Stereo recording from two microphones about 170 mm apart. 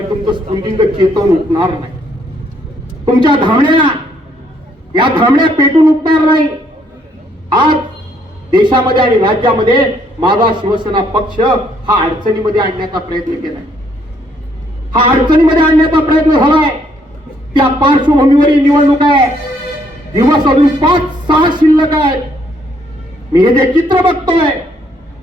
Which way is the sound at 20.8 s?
25° right (ahead or behind).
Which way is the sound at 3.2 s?
25° right (ahead or behind).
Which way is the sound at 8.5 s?
25° right (ahead or behind).